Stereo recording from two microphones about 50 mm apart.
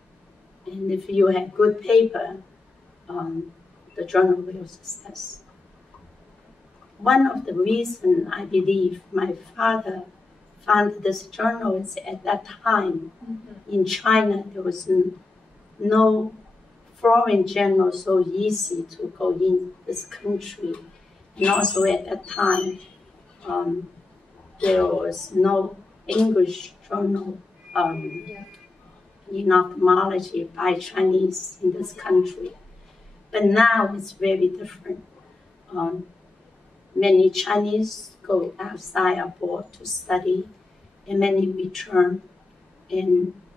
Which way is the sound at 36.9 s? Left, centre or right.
Centre.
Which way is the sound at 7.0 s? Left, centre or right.
Centre.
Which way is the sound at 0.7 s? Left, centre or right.
Centre.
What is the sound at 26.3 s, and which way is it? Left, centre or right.
A woman's voice, centre.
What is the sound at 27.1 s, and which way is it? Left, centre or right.
Speech, centre.